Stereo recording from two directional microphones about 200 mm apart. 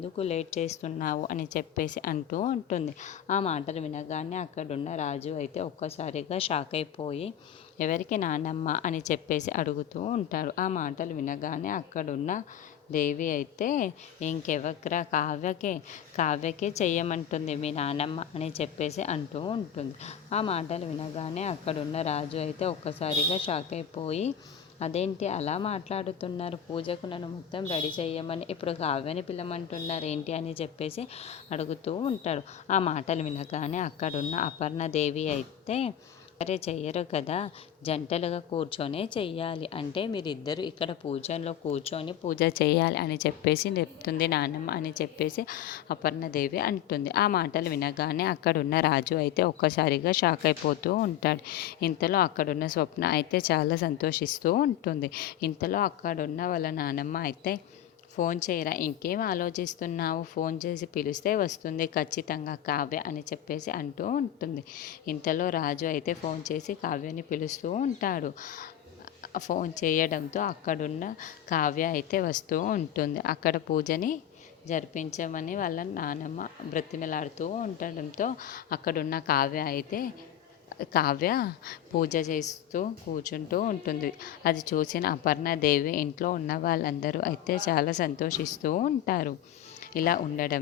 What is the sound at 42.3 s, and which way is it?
A woman's voice, 50° left (ahead or behind).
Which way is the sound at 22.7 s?
30° left (ahead or behind).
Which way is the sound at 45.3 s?
45° left (ahead or behind).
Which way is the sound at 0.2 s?
35° left (ahead or behind).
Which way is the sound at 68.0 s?
45° left (ahead or behind).